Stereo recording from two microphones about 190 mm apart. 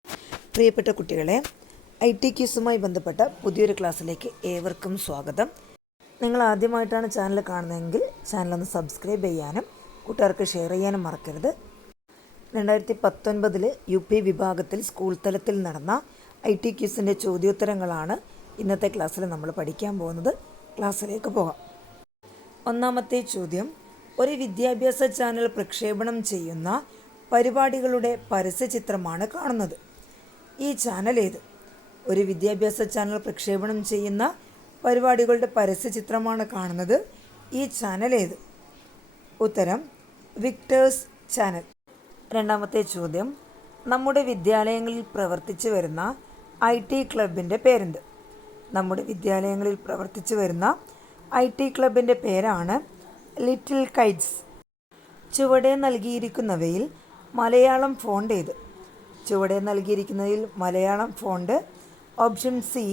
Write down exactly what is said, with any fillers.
പ്രിയപ്പെട്ട കുട്ടികളെ, I T ക്യൂസുമായി ബന്ധപ്പെട്ട പുതിയൊരു ക്ലാസ്സിലേക്ക് ഏവർക്കും സ്വാഗതം. നിങ്ങൾ ആദ്യമായിട്ടാണ് ചാനൽ കാണുന്നതെങ്കിൽ ചാനലൊന്ന് സബ്സ്ക്രൈബ് ചെയ്യാനും കൂട്ടുകാർക്ക് ഷെയർ ചെയ്യാനും മറക്കരുത്. രണ്ടായിരത്തി പത്തൊൻപതിൽ യു പി വിഭാഗത്തിൽ സ്കൂൾ തലത്തിൽ നടന്ന ഐ ടി ക്യൂസിൻ്റെ ചോദ്യോത്തരങ്ങളാണ് ഇന്നത്തെ ക്ലാസ്സിൽ നമ്മൾ പഠിക്കാൻ പോകുന്നത്. ക്ലാസ്സിലേക്ക് പോകാം. ഒന്നാമത്തെ ചോദ്യം: ഒരു വിദ്യാഭ്യാസ ചാനൽ പ്രക്ഷേപണം ചെയ്യുന്ന പരിപാടികളുടെ പരസ്യചിത്രമാണ് കാണുന്നത്. ഈ ചാനൽ ഏത്? ഒരു വിദ്യാഭ്യാസ ചാനൽ പ്രക്ഷേപണം ചെയ്യുന്ന പരിപാടികളുടെ പരസ്യചിത്രമാണ് കാണുന്നത്. ഈ ചാനൽ ഏത്? ഉത്തരം വിക്ടേഴ്സ് ചാനൽ. രണ്ടാമത്തെ ചോദ്യം: നമ്മുടെ വിദ്യാലയങ്ങളിൽ പ്രവർത്തിച്ചു വരുന്ന ഐ ടി ക്ലബിൻ്റെ പേരെന്ത്? നമ്മുടെ വിദ്യാലയങ്ങളിൽ പ്രവർത്തിച്ചു വരുന്ന ഐ ടി ക്ലബിൻ്റെ പേരാണ് ലിറ്റിൽ കൈറ്റ്സ്. ചുവടെ നൽകിയിരിക്കുന്നവയിൽ മലയാളം ഫോണ്ട് ഏത്? ചുവടെ നൽകിയിരിക്കുന്നതിൽ മലയാളം ഫോണ്ട് ഓപ്ഷൻ സി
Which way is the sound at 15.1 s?
25° right (ahead or behind).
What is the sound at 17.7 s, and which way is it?
Speech, 10° right (ahead or behind).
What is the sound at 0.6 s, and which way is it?
A woman's voice, 40° left (ahead or behind).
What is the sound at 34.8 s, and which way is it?
A woman's voice, 15° right (ahead or behind).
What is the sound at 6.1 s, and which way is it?
A woman's voice, 15° left (ahead or behind).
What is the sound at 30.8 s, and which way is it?
A woman's voice, 15° right (ahead or behind).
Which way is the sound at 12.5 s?
15° left (ahead or behind).